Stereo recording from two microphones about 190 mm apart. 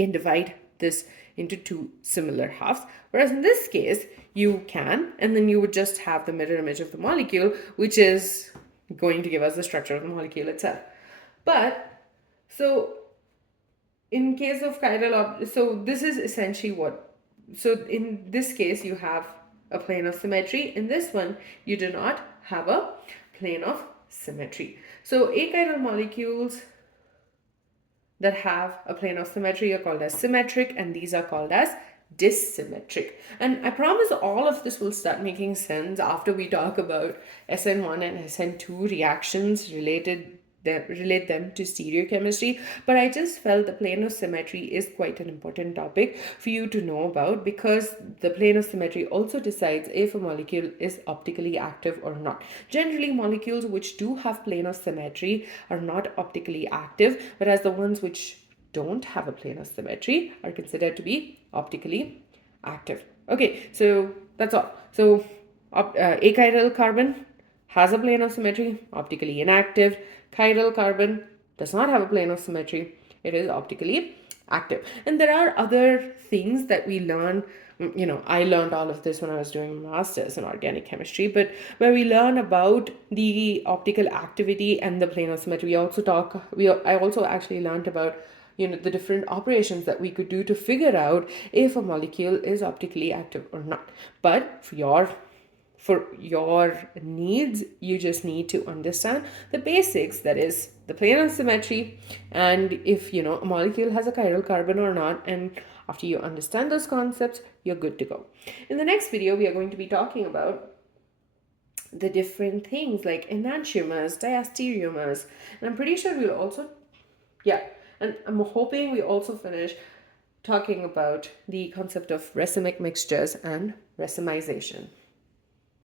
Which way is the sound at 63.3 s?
35° right (ahead or behind).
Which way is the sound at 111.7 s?
55° right (ahead or behind).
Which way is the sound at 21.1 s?
45° right (ahead or behind).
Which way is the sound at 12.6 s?
40° right (ahead or behind).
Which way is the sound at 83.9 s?
35° right (ahead or behind).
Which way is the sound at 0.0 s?
45° right (ahead or behind).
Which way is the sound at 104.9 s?
35° right (ahead or behind).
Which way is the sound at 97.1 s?
30° right (ahead or behind).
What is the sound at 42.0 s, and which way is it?
Speech, 30° right (ahead or behind).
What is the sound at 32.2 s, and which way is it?
A woman's voice, 55° right (ahead or behind).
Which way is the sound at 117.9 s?
60° right (ahead or behind).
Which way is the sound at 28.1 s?
40° right (ahead or behind).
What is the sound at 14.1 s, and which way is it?
Speech, 55° right (ahead or behind).